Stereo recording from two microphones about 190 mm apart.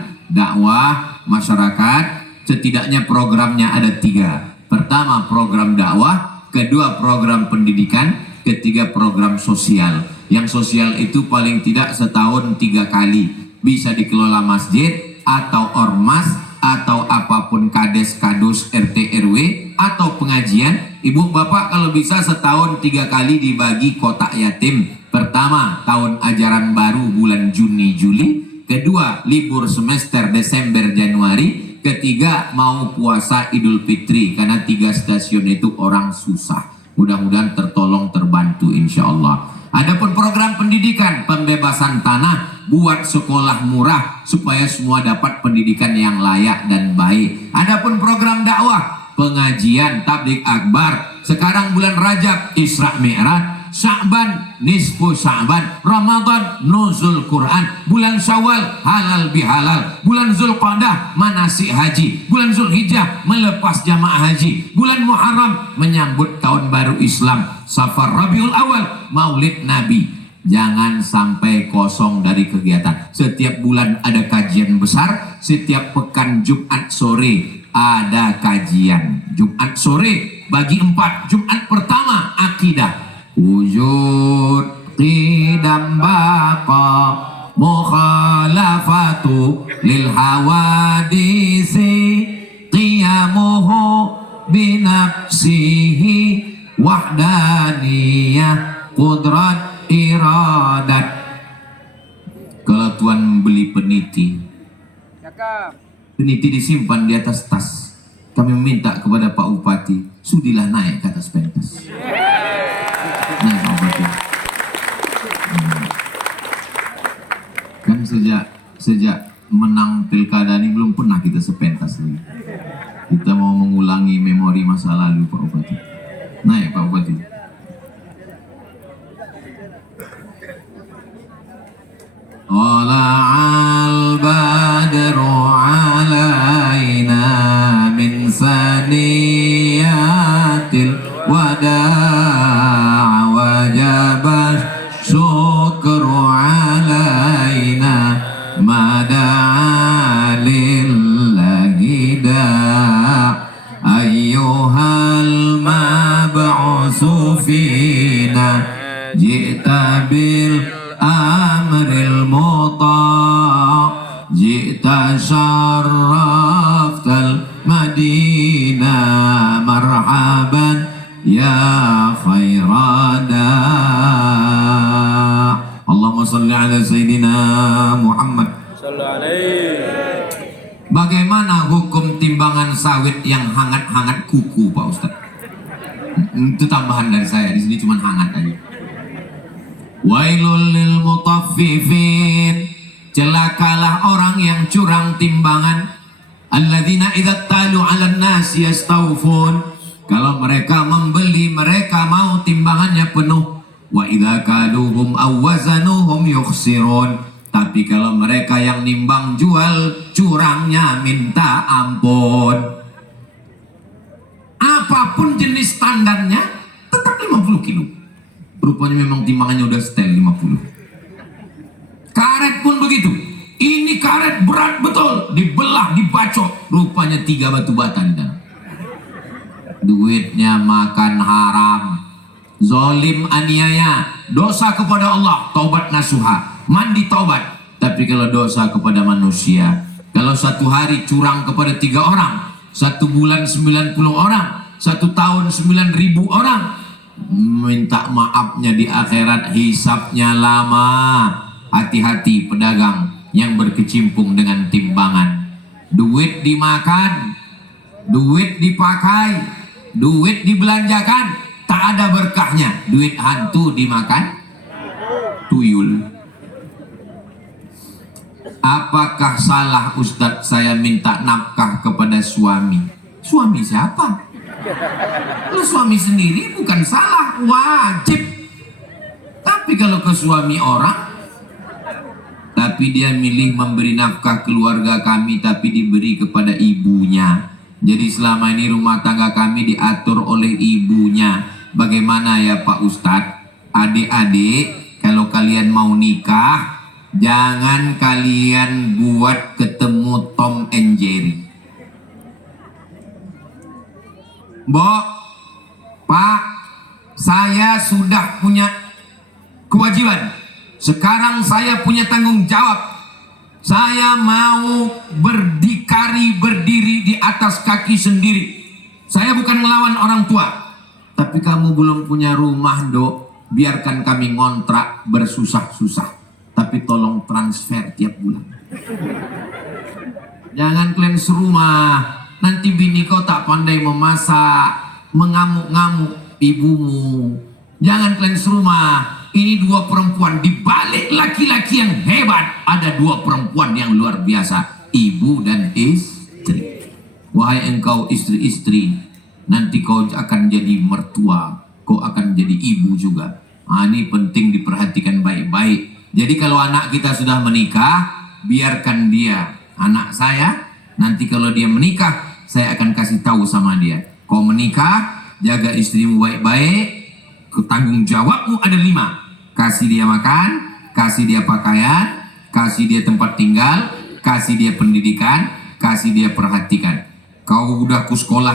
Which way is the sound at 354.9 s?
30° left (ahead or behind).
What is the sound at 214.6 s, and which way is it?
A man's voice, 30° left (ahead or behind).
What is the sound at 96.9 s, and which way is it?
Mantra, 30° left (ahead or behind).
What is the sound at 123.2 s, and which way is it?
Speech, 30° left (ahead or behind).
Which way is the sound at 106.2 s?
30° left (ahead or behind).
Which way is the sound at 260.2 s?
30° left (ahead or behind).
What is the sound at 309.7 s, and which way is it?
Speech, 30° left (ahead or behind).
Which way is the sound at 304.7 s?
30° left (ahead or behind).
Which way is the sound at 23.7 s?
30° left (ahead or behind).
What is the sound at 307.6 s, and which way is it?
A man's voice, 30° left (ahead or behind).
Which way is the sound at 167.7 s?
30° left (ahead or behind).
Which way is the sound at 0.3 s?
30° left (ahead or behind).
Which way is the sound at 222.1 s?
30° left (ahead or behind).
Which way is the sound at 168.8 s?
30° left (ahead or behind).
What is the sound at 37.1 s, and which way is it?
A man's voice, 30° left (ahead or behind).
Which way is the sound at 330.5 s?
30° left (ahead or behind).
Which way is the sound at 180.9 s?
30° left (ahead or behind).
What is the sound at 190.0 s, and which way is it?
Music, 30° left (ahead or behind).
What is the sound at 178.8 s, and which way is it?
Mantra, 20° left (ahead or behind).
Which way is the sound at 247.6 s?
30° left (ahead or behind).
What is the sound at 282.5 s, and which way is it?
A man's voice, 30° left (ahead or behind).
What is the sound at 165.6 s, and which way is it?
Mantra, 30° left (ahead or behind).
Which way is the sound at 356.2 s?
30° left (ahead or behind).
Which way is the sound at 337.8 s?
30° left (ahead or behind).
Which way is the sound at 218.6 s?
30° left (ahead or behind).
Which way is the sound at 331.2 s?
30° left (ahead or behind).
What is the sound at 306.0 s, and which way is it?
A man's voice, 30° left (ahead or behind).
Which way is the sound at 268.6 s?
30° left (ahead or behind).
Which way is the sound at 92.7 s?
30° left (ahead or behind).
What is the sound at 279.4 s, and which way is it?
A man's voice, 30° left (ahead or behind).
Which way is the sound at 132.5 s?
30° left (ahead or behind).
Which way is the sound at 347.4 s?
30° left (ahead or behind).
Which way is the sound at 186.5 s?
30° left (ahead or behind).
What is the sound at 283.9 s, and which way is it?
A man's voice, 30° left (ahead or behind).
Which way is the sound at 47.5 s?
30° left (ahead or behind).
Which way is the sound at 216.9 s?
30° left (ahead or behind).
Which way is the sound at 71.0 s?
30° left (ahead or behind).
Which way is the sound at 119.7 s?
30° left (ahead or behind).